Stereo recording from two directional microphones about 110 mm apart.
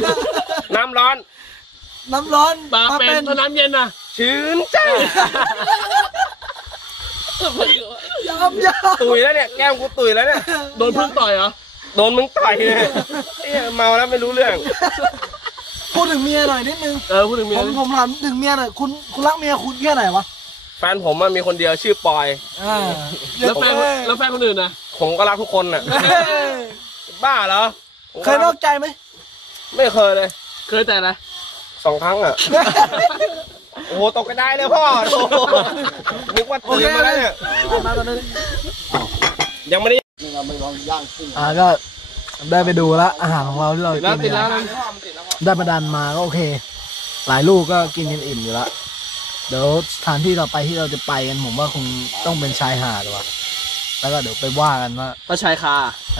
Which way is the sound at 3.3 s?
50° left (ahead or behind).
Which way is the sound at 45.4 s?
35° left (ahead or behind).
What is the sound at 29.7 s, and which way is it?
Speech, 30° left (ahead or behind).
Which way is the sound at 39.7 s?
45° right (ahead or behind).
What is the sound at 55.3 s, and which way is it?
Speech, 40° right (ahead or behind).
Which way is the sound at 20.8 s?
25° left (ahead or behind).